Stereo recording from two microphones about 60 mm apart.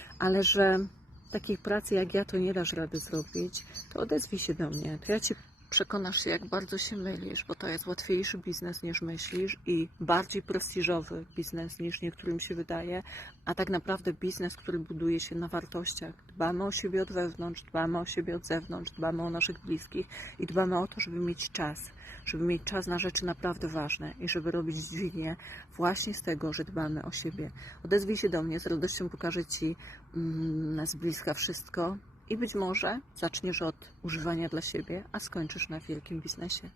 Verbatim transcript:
ale że takiej pracy jak ja to nie dasz rady zrobić, to odezwij się do mnie. To ja Ci przekonasz się, jak bardzo się mylisz, bo to jest łatwiejszy biznes niż myślisz i bardziej prestiżowy biznes niż niektórym się wydaje, a tak naprawdę biznes, który buduje się na wartościach. Dbamy o siebie od wewnątrz, dbamy o siebie od zewnątrz, dbamy o naszych bliskich i dbamy o to, żeby mieć czas, żeby mieć czas na rzeczy naprawdę ważne i żeby robić dźwignię właśnie z tego, że dbamy o siebie. Odezwij się do mnie, z radością pokażę Ci mm, z bliska wszystko. I być może zaczniesz od używania dla siebie, a skończysz na wielkim biznesie.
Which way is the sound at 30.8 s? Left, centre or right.
Left.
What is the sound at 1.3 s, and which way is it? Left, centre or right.
Speech, left.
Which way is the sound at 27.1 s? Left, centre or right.
Left.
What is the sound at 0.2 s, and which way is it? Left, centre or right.
Speech, left.